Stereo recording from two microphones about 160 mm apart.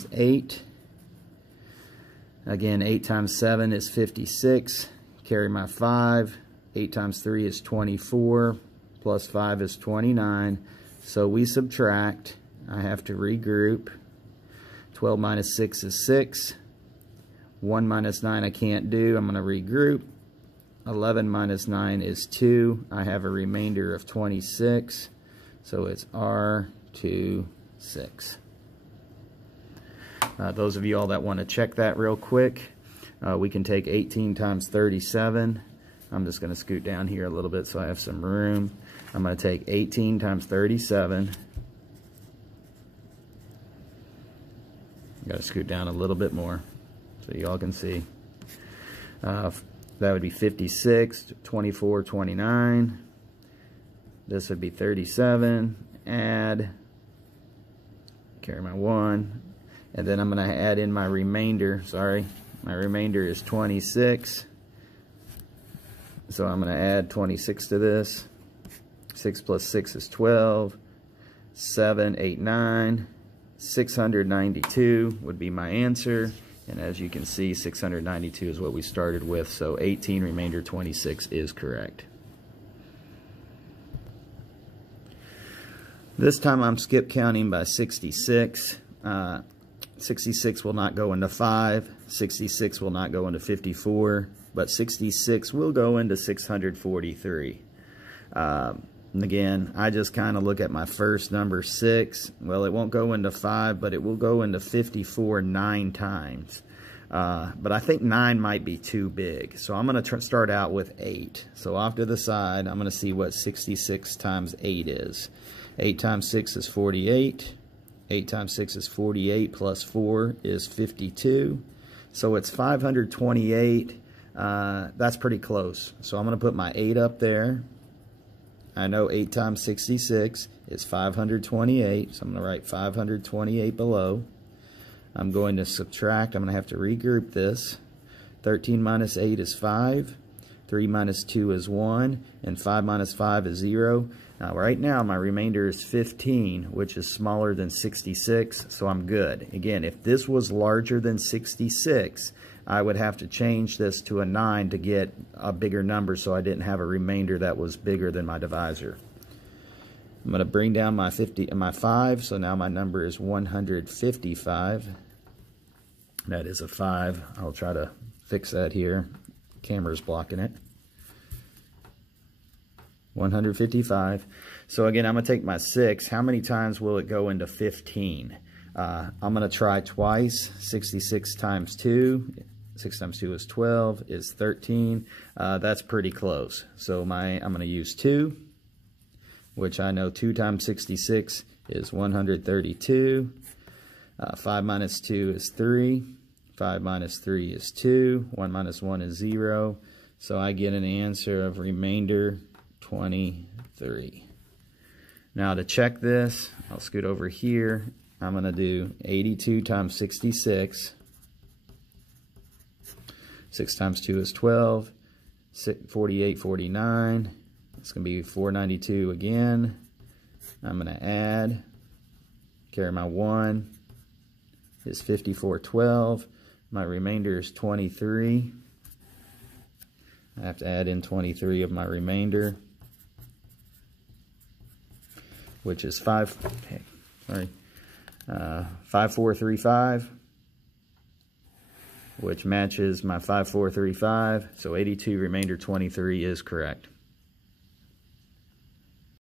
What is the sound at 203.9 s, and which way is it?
Speech, 30° right (ahead or behind).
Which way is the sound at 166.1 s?
10° right (ahead or behind).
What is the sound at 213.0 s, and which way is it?
Speech, 25° right (ahead or behind).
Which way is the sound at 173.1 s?
30° right (ahead or behind).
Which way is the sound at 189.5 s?
25° right (ahead or behind).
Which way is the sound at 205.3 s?
5° right (ahead or behind).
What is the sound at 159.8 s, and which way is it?
Speech, 35° right (ahead or behind).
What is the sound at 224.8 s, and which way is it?
Speech, 25° right (ahead or behind).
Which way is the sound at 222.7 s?
25° right (ahead or behind).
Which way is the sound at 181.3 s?
25° right (ahead or behind).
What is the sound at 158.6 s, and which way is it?
Speech, 15° right (ahead or behind).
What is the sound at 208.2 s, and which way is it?
Speech, 20° right (ahead or behind).